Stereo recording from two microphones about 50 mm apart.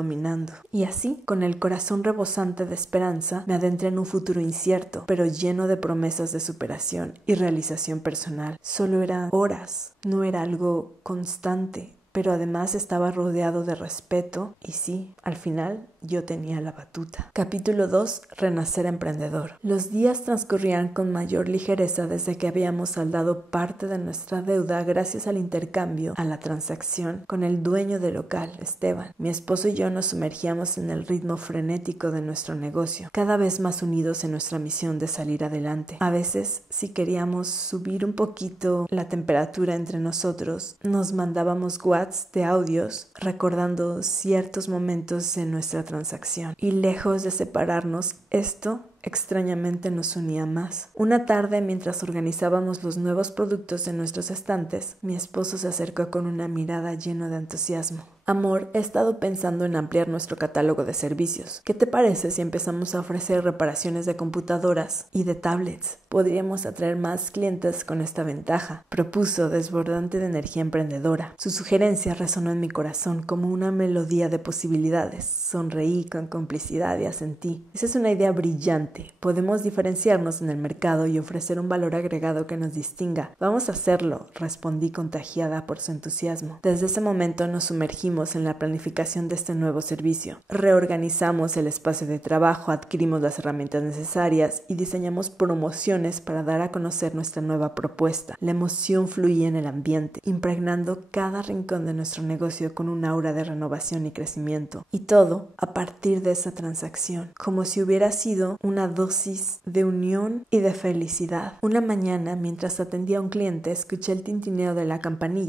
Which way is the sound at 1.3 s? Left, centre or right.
Right.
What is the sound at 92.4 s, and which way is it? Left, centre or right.
Speech, right.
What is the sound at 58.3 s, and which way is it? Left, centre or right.
A woman's voice, right.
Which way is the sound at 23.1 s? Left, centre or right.
Centre.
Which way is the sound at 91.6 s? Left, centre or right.
Right.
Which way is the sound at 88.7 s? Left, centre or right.
Centre.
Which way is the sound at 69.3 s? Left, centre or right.
Centre.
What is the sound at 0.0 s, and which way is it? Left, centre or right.
Speech, centre.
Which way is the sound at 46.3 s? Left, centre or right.
Centre.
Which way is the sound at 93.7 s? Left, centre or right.
Centre.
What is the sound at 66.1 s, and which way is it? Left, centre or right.
Speech, right.